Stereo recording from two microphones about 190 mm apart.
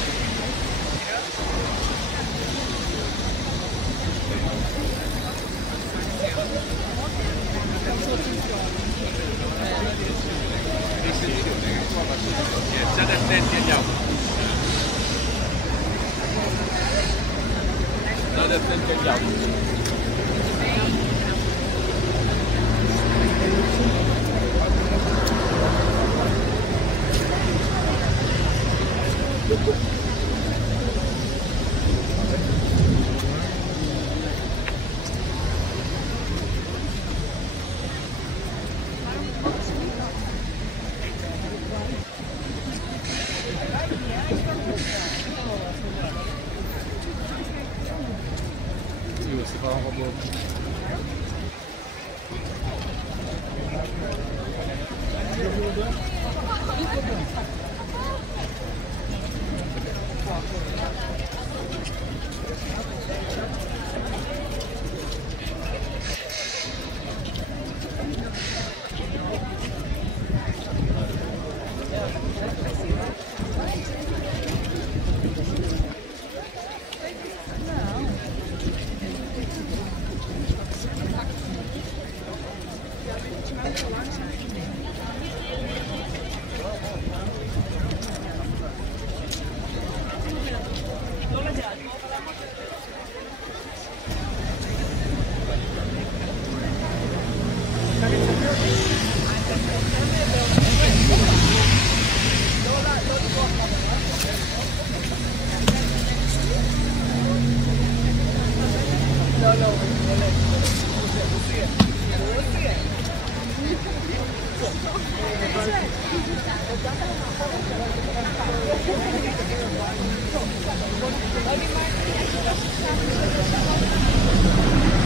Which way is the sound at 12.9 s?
50° left (ahead or behind).